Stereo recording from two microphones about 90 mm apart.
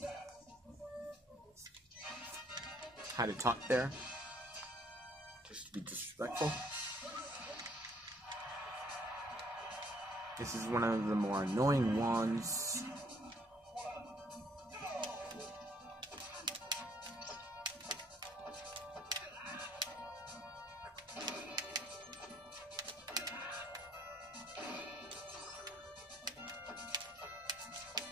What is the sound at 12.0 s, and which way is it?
Speech, 25° right (ahead or behind).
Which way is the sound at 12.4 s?
35° right (ahead or behind).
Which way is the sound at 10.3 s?
30° right (ahead or behind).